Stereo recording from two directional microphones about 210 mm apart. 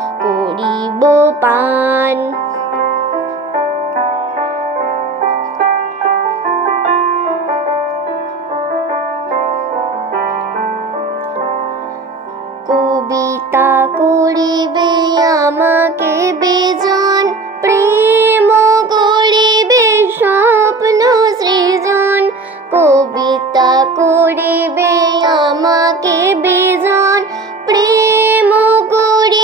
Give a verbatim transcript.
করিব পান। কবিতা করিবে আমাকে বেজন, প্রেম করিবে স্বপ্ন সৃজন। কবিতা করিবে আমাকে বেজন,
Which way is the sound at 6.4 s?
30° right (ahead or behind).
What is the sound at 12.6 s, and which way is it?
Music, 20° right (ahead or behind).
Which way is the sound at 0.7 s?
15° right (ahead or behind).